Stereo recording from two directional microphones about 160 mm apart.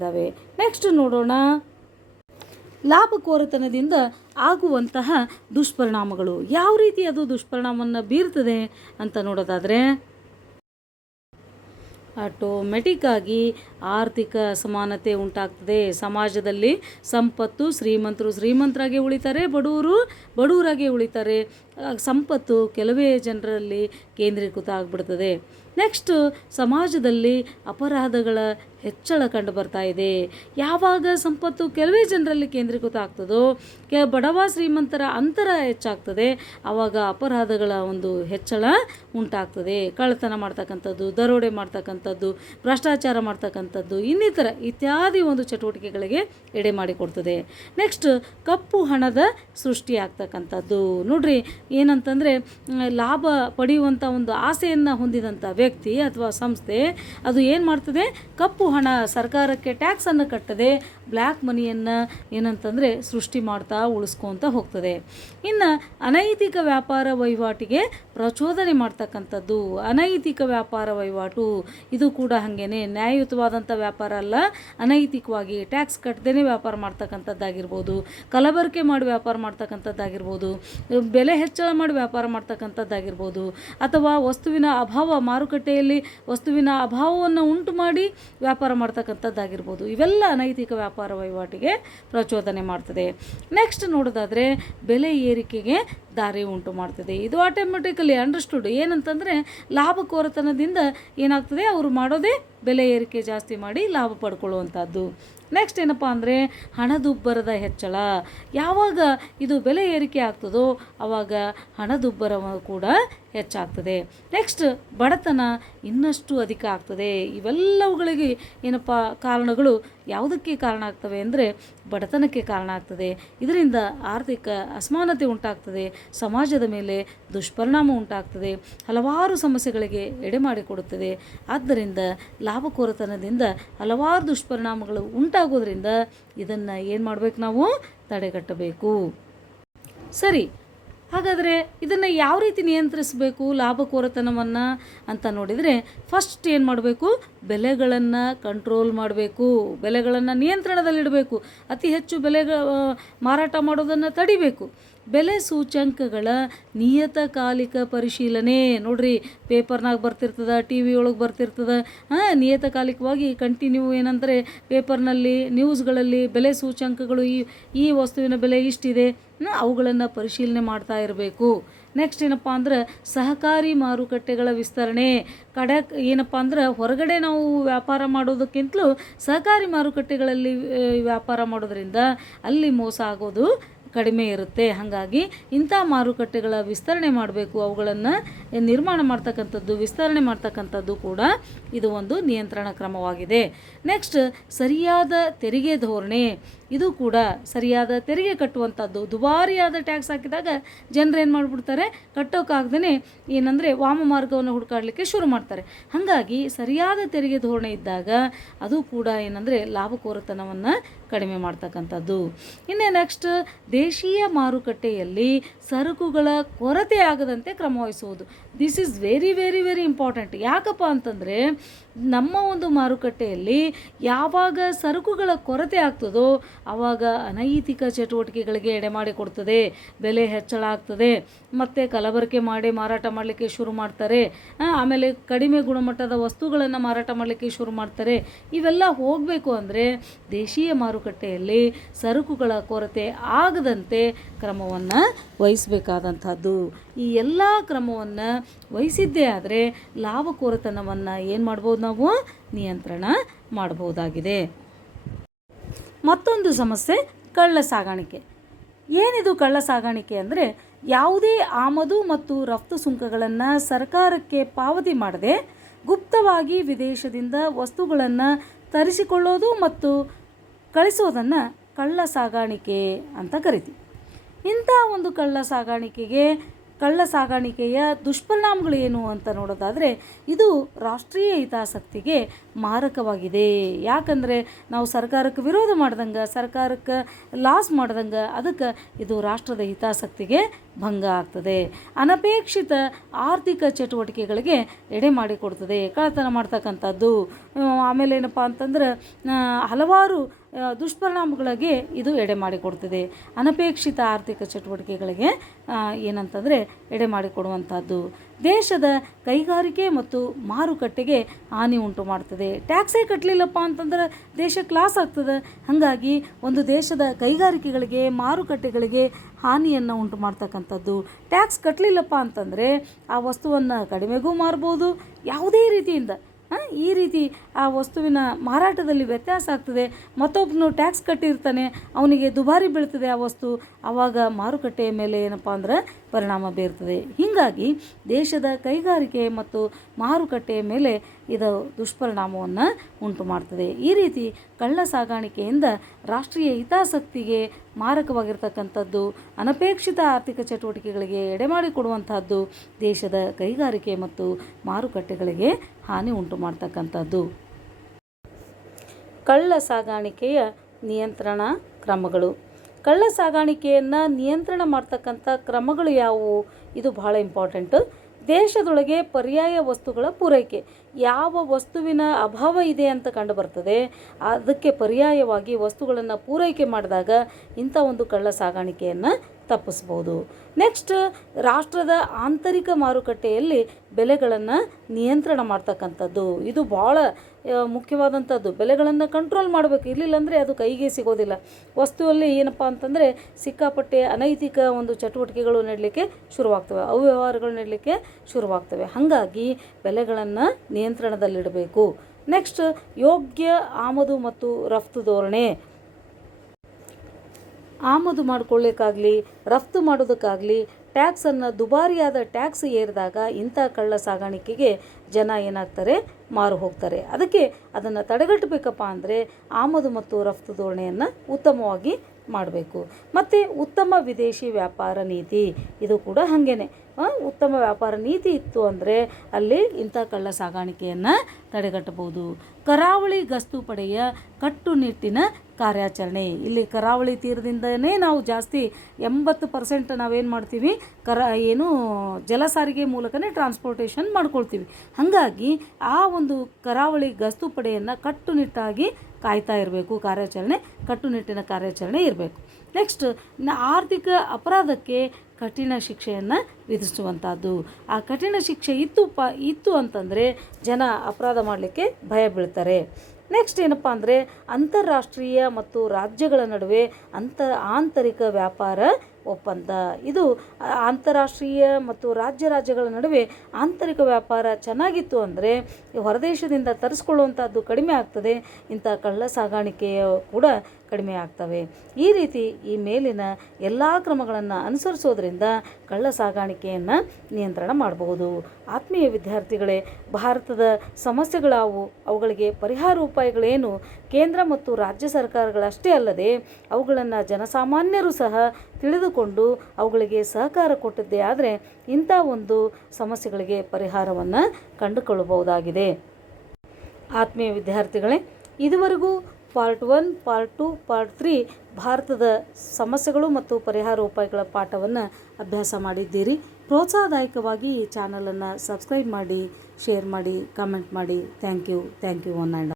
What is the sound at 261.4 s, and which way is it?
A woman's voice, 10° right (ahead or behind).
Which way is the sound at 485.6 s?
10° left (ahead or behind).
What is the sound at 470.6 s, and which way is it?
A woman's voice, 10° left (ahead or behind).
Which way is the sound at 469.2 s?
10° right (ahead or behind).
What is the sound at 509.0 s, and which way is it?
Speech, 20° right (ahead or behind).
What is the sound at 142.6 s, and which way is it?
A woman's voice, centre (ahead or behind).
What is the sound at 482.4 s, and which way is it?
A woman's voice, 50° left (ahead or behind).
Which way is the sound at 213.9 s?
5° right (ahead or behind).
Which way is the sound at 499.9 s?
5° left (ahead or behind).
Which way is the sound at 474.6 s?
10° right (ahead or behind).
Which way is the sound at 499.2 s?
20° right (ahead or behind).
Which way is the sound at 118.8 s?
Centre (ahead or behind).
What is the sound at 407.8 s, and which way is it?
Speech, 10° right (ahead or behind).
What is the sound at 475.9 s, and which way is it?
A woman's voice, 10° right (ahead or behind).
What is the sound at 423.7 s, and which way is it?
A woman's voice, 15° left (ahead or behind).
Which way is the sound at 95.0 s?
5° right (ahead or behind).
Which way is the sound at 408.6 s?
10° left (ahead or behind).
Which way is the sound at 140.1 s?
5° right (ahead or behind).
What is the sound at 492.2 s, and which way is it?
A woman's voice, 5° left (ahead or behind).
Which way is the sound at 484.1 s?
5° right (ahead or behind).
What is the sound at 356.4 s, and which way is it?
A woman's voice, 10° right (ahead or behind).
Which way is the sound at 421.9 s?
5° left (ahead or behind).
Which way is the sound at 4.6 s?
5° right (ahead or behind).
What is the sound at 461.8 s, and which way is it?
A woman's voice, 10° left (ahead or behind).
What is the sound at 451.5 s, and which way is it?
A woman's voice, 10° right (ahead or behind).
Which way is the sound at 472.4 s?
10° right (ahead or behind).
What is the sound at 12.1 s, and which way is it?
Speech, 5° right (ahead or behind).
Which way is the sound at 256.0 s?
10° right (ahead or behind).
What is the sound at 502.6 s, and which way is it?
A woman's voice, 15° right (ahead or behind).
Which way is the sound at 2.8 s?
25° right (ahead or behind).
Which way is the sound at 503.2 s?
10° left (ahead or behind).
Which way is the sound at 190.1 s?
5° right (ahead or behind).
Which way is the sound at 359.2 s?
Centre (ahead or behind).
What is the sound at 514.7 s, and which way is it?
A woman's voice, 15° right (ahead or behind).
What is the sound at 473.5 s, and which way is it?
A woman's voice, 10° left (ahead or behind).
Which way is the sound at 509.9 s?
10° left (ahead or behind).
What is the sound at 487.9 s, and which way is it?
A woman's voice, 15° right (ahead or behind).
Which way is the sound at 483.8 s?
10° left (ahead or behind).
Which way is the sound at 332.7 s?
10° right (ahead or behind).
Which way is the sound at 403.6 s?
Centre (ahead or behind).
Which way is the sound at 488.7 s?
10° left (ahead or behind).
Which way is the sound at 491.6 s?
20° right (ahead or behind).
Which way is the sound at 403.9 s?
5° right (ahead or behind).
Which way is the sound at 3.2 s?
45° right (ahead or behind).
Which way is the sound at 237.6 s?
5° right (ahead or behind).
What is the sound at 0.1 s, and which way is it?
A woman's voice, 10° right (ahead or behind).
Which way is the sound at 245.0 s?
25° right (ahead or behind).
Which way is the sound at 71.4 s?
5° right (ahead or behind).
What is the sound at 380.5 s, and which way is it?
A woman's voice, 5° left (ahead or behind).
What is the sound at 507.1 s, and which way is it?
A woman's voice, 5° left (ahead or behind).